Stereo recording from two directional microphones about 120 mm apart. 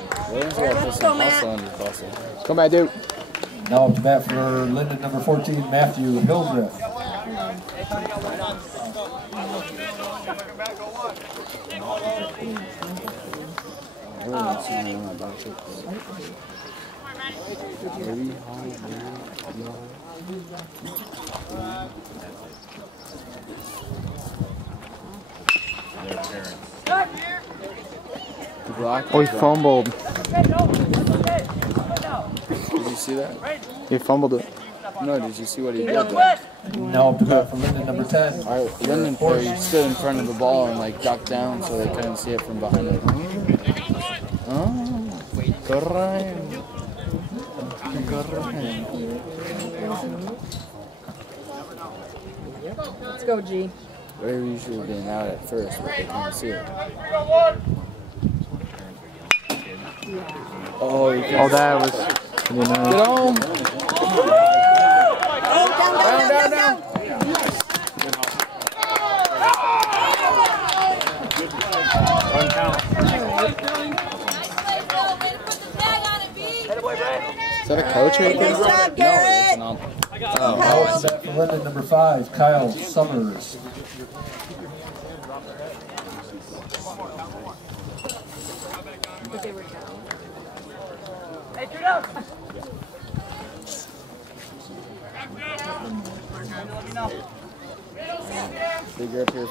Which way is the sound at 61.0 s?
10° right (ahead or behind).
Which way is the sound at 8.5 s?
40° left (ahead or behind).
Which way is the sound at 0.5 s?
45° right (ahead or behind).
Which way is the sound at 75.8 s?
35° right (ahead or behind).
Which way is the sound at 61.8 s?
45° right (ahead or behind).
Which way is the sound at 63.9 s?
45° right (ahead or behind).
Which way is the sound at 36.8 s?
45° right (ahead or behind).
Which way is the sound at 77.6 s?
40° left (ahead or behind).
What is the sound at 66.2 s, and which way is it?
Speech, 50° right (ahead or behind).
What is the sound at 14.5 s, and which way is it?
Speech, 45° right (ahead or behind).